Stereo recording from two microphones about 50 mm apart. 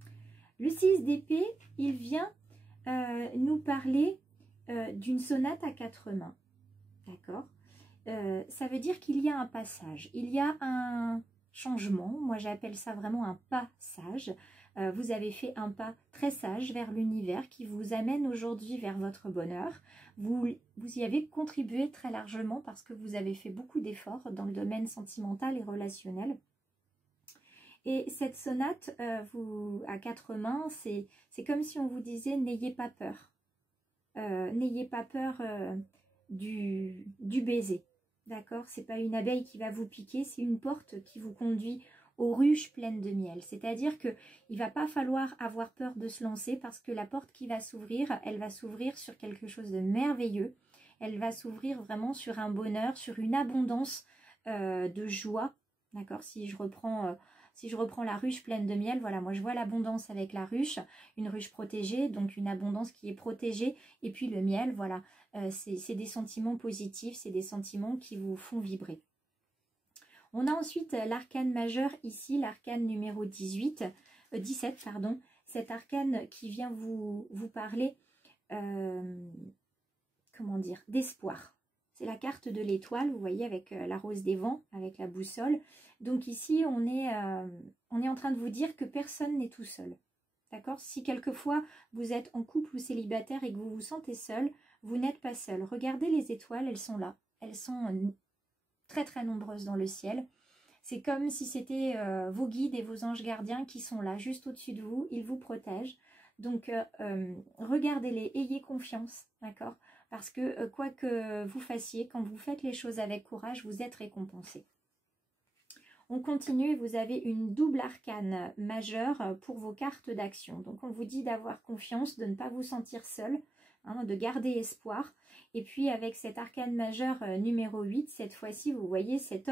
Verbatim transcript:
Le six d'épée, il vient euh, nous parler euh, d'une sonate à quatre mains. D'accord? euh, Ça veut dire qu'il y a un passage, il y a un changement. Moi, j'appelle ça vraiment un passage. Euh, vous avez fait un pas très sage vers l'univers qui vous amène aujourd'hui vers votre bonheur. Vous, vous y avez contribué très largement parce que vous avez fait beaucoup d'efforts dans le domaine sentimental et relationnel. Et cette sonate euh, vous, à quatre mains, c'est comme si on vous disait « n'ayez pas peur euh, ». N'ayez pas peur euh, du, du baiser. D'accord? C'est pas une abeille qui va vous piquer, c'est une porte qui vous conduit aux ruches pleines de miel. C'est-à-dire qu'il ne va pas falloir avoir peur de se lancer parce que la porte qui va s'ouvrir, elle va s'ouvrir sur quelque chose de merveilleux. Elle va s'ouvrir vraiment sur un bonheur, sur une abondance euh, de joie. D'accord? Si je reprends... Euh, Si je reprends la ruche pleine de miel, voilà, moi je vois l'abondance avec la ruche, une ruche protégée, donc une abondance qui est protégée, et puis le miel, voilà, euh, c'est des sentiments positifs, c'est des sentiments qui vous font vibrer. On a ensuite l'arcane majeur ici, l'arcane numéro dix-huit, euh, dix-sept, pardon, cet arcane qui vient vous, vous parler, euh, comment dire, d'espoir. C'est la carte de l'étoile, vous voyez, avec la rose des vents, avec la boussole. Donc ici, on est, euh, on est en train de vous dire que personne n'est tout seul. D'accord? Si quelquefois vous êtes en couple ou célibataire et que vous vous sentez seul, vous n'êtes pas seul. Regardez les étoiles, elles sont là. Elles sont très très nombreuses dans le ciel. C'est comme si c'était euh, vos guides et vos anges gardiens qui sont là, juste au-dessus de vous. Ils vous protègent. Donc, euh, euh, regardez-les, ayez confiance, d'accord? Parce que euh, quoi que vous fassiez, quand vous faites les choses avec courage, vous êtes récompensé. On continue, vous avez une double arcane majeure pour vos cartes d'action. Donc, on vous dit d'avoir confiance, de ne pas vous sentir seul, hein, de garder espoir. Et puis, avec cette arcane majeure euh, numéro huit, cette fois-ci, vous voyez cet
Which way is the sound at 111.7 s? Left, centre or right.
Left.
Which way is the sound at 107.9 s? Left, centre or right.
Left.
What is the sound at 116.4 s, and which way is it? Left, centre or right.
A woman's voice, left.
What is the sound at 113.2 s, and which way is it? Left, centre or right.
Speech, left.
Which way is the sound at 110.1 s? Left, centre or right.
Centre.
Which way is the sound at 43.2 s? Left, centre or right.
Centre.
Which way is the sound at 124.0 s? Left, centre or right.
Left.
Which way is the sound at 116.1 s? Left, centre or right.
Left.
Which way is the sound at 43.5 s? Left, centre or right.
Left.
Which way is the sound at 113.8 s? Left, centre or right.
Centre.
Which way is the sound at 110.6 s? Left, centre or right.
Left.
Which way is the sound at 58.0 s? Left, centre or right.
Centre.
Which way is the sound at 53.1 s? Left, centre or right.
Left.